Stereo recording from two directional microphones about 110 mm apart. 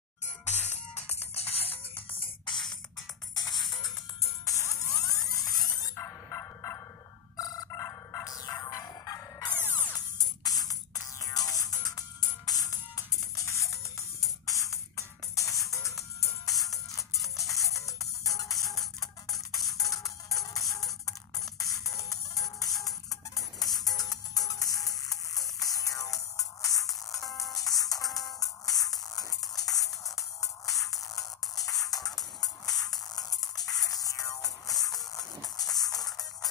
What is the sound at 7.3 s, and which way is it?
Ringtone, 35° left (ahead or behind).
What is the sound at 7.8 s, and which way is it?
Music, 25° left (ahead or behind).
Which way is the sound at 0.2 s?
90° left.